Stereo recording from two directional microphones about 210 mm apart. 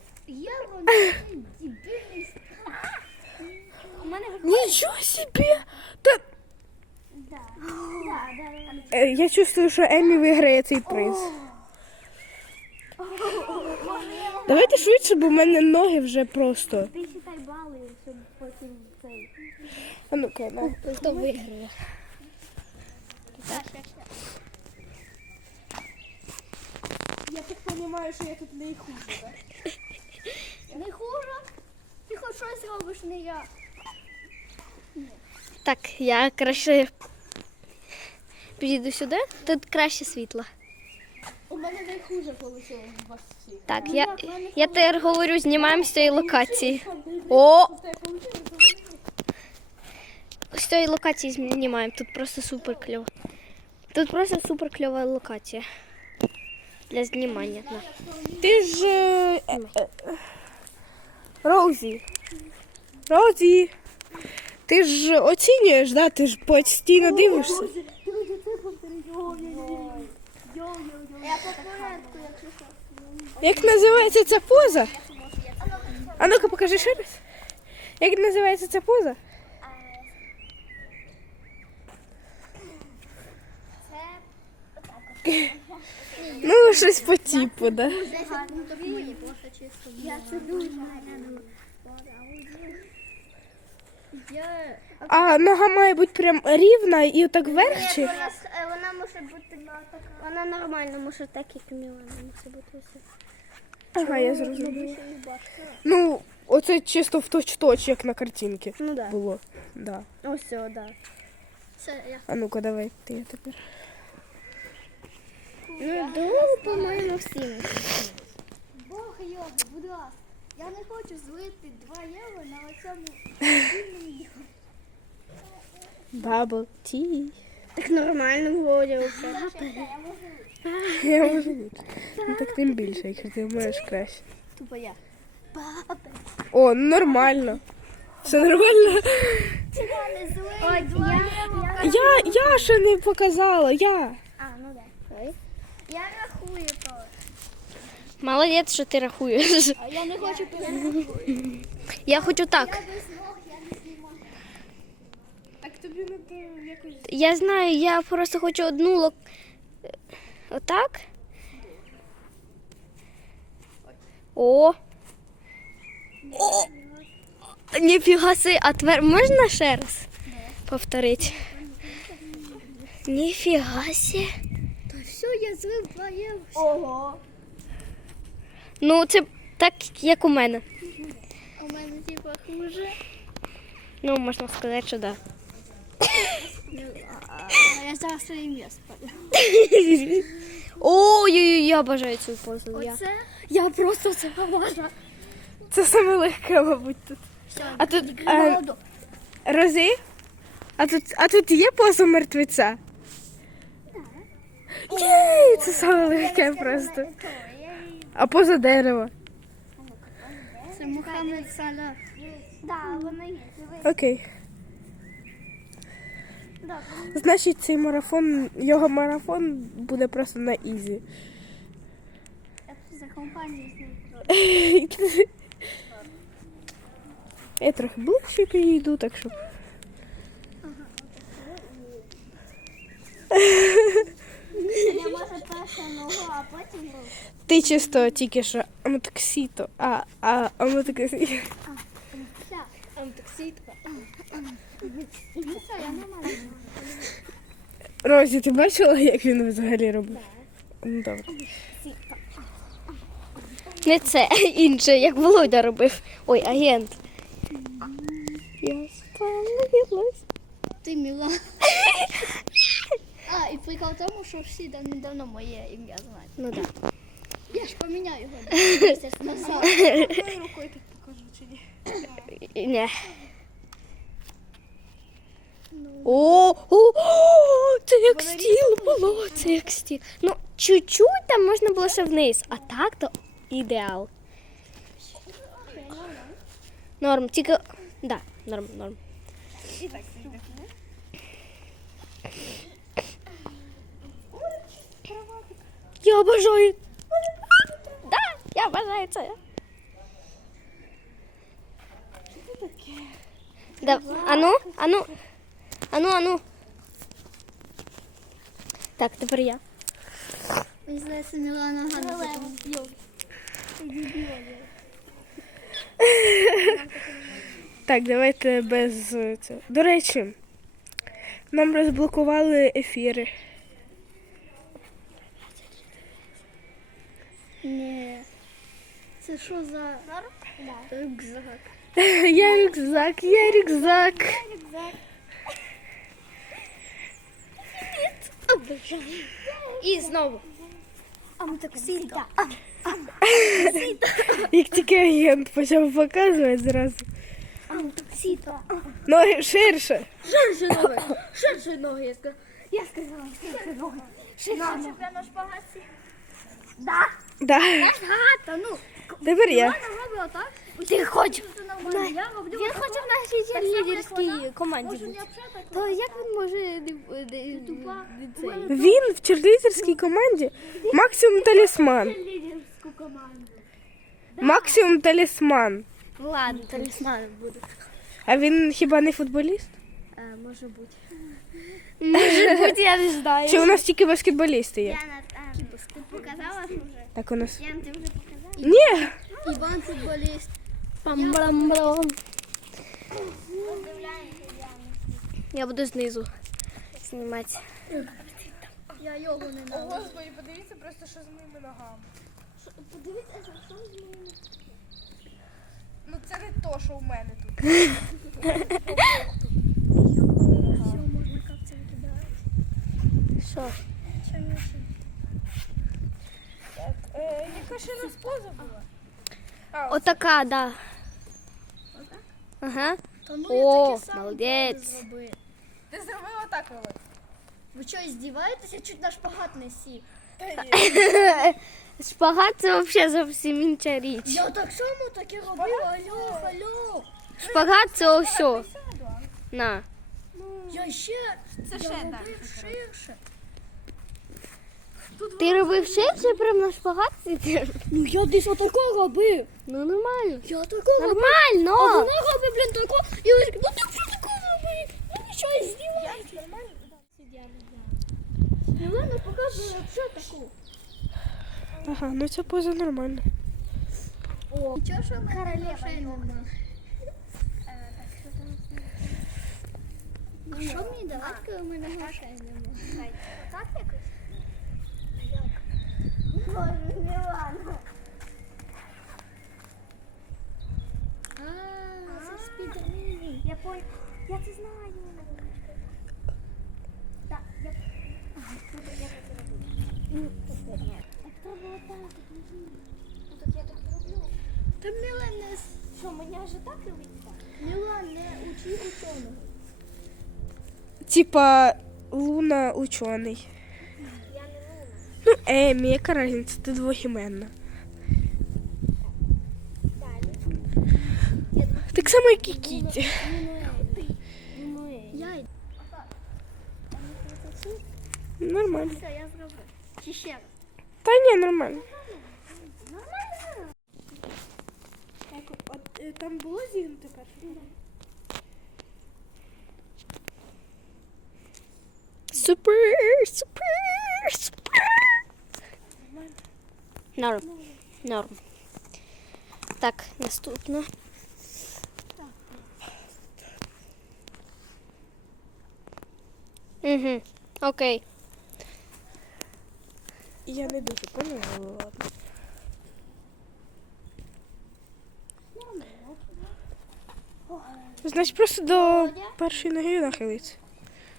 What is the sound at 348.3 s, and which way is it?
A woman's voice, 35° left (ahead or behind).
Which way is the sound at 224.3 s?
20° left (ahead or behind).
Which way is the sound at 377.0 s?
60° right (ahead or behind).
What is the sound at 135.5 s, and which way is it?
Speech, 15° left (ahead or behind).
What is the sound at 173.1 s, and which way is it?
A woman's voice, centre (ahead or behind).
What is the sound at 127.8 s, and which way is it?
Speech, 45° right (ahead or behind).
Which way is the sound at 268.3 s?
Centre (ahead or behind).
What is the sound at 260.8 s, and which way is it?
A woman's voice, 35° right (ahead or behind).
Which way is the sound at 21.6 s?
20° right (ahead or behind).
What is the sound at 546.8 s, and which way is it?
A woman's voice, centre (ahead or behind).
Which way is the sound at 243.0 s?
35° right (ahead or behind).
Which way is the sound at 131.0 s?
15° left (ahead or behind).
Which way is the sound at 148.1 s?
Centre (ahead or behind).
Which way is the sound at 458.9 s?
55° right (ahead or behind).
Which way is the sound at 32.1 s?
5° left (ahead or behind).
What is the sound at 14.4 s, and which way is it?
Speech, 25° left (ahead or behind).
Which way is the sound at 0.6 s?
15° left (ahead or behind).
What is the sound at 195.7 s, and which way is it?
Speech, centre (ahead or behind).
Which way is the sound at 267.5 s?
40° right (ahead or behind).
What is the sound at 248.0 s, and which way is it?
Speech, 15° left (ahead or behind).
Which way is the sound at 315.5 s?
10° left (ahead or behind).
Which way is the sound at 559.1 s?
25° left (ahead or behind).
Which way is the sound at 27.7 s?
10° left (ahead or behind).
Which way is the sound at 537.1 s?
Centre (ahead or behind).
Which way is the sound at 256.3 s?
5° right (ahead or behind).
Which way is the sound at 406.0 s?
5° right (ahead or behind).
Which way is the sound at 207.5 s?
5° right (ahead or behind).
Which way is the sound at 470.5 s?
50° right (ahead or behind).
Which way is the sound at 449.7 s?
10° right (ahead or behind).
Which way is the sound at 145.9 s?
10° right (ahead or behind).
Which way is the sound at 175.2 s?
45° left (ahead or behind).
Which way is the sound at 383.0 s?
5° left (ahead or behind).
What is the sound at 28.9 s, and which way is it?
A woman's voice, centre (ahead or behind).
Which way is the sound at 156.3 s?
5° left (ahead or behind).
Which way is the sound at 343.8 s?
50° right (ahead or behind).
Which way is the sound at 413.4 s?
5° right (ahead or behind).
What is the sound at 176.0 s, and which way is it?
Speech, 45° left (ahead or behind).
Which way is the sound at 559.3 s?
5° left (ahead or behind).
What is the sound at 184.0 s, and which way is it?
A woman's voice, 5° left (ahead or behind).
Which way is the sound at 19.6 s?
35° left (ahead or behind).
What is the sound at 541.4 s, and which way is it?
Writing, 40° left (ahead or behind).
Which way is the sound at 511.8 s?
5° left (ahead or behind).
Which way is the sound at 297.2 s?
5° left (ahead or behind).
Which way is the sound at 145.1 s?
35° left (ahead or behind).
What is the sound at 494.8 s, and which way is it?
Speech, 40° right (ahead or behind).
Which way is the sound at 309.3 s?
40° left (ahead or behind).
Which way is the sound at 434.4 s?
55° right (ahead or behind).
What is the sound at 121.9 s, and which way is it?
Speech, 10° left (ahead or behind).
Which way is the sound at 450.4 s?
45° right (ahead or behind).